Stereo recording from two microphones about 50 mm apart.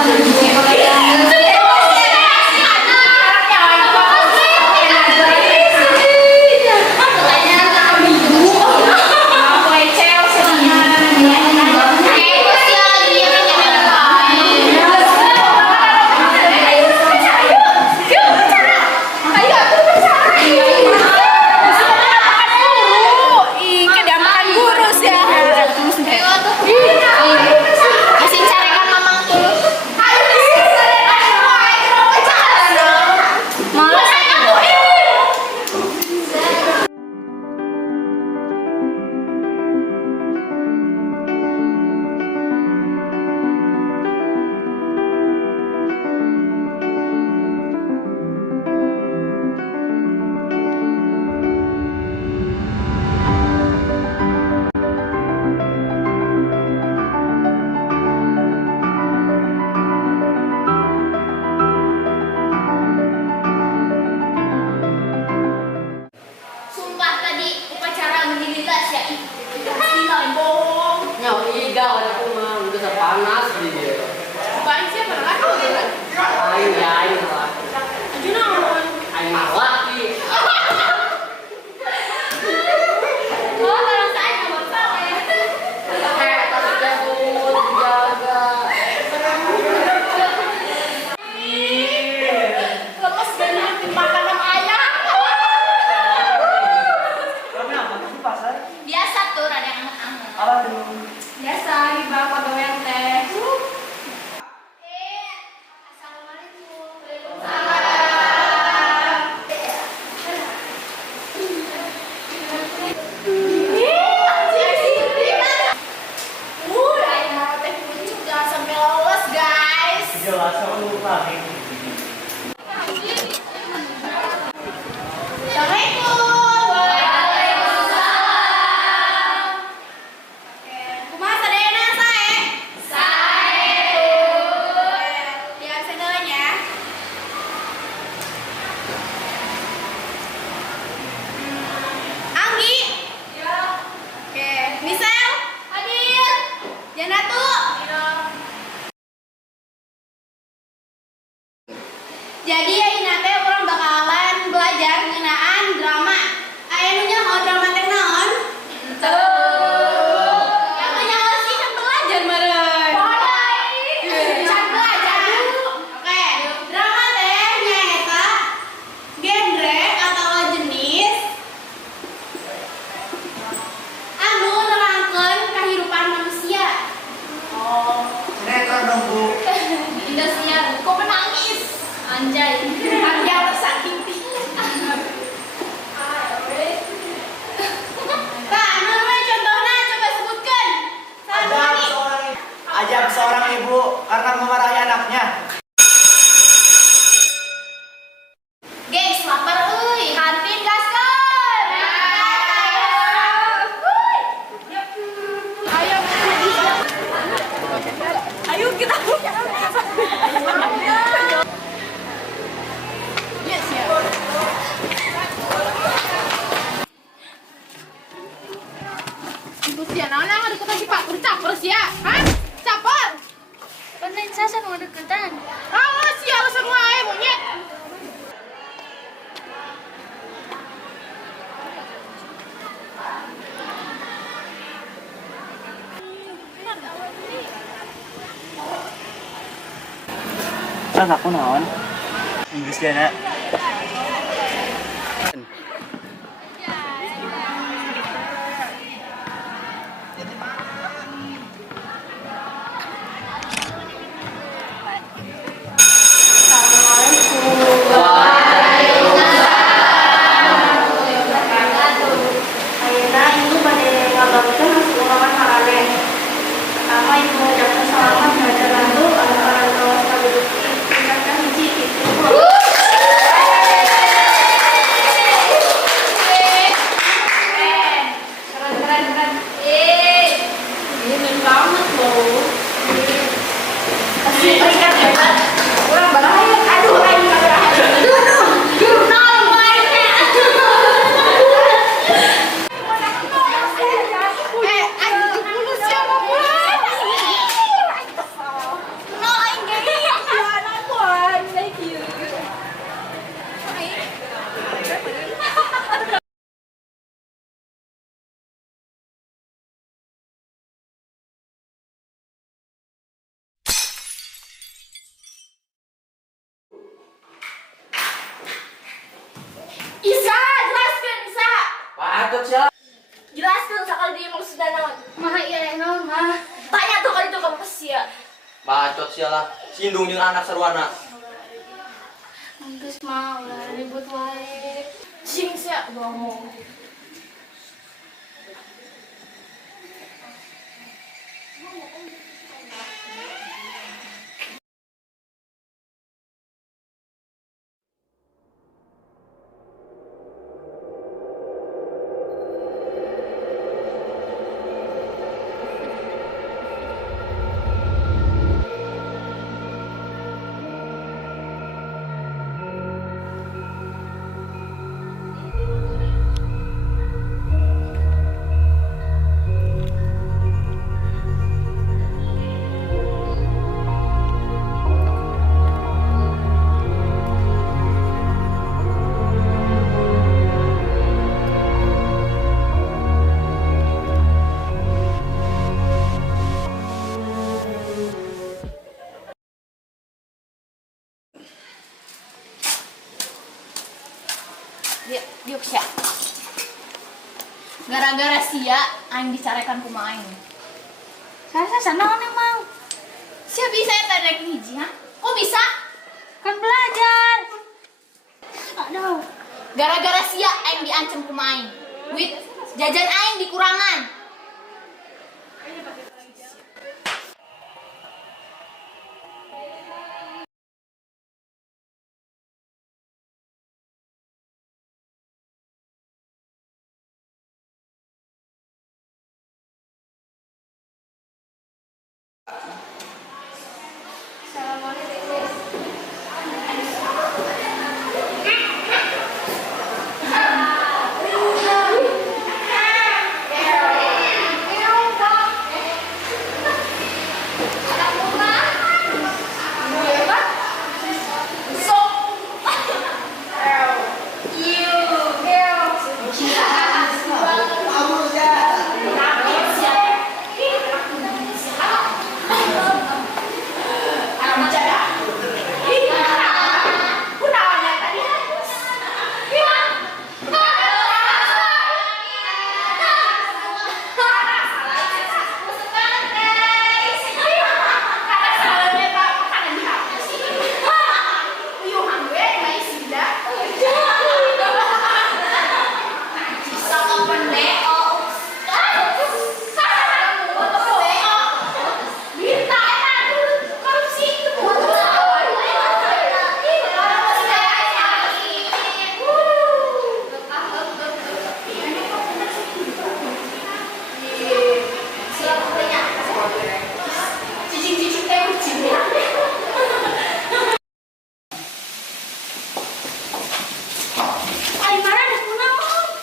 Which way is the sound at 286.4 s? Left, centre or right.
Centre.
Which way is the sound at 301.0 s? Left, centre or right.
Centre.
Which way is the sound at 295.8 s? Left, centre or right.
Centre.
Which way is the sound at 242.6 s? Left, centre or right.
Centre.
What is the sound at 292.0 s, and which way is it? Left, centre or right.
Chuckle, centre.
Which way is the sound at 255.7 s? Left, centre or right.
Centre.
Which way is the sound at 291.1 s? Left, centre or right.
Centre.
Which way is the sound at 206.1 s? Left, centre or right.
Centre.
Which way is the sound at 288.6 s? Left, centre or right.
Centre.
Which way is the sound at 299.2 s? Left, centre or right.
Centre.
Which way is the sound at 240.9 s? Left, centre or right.
Centre.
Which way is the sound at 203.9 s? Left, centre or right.
Centre.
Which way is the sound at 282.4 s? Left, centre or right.
Centre.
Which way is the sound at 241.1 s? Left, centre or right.
Left.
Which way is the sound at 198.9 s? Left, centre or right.
Centre.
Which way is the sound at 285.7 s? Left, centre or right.
Centre.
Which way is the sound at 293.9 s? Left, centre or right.
Centre.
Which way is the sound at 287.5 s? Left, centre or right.
Centre.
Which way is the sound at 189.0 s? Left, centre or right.
Centre.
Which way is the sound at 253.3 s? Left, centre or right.
Centre.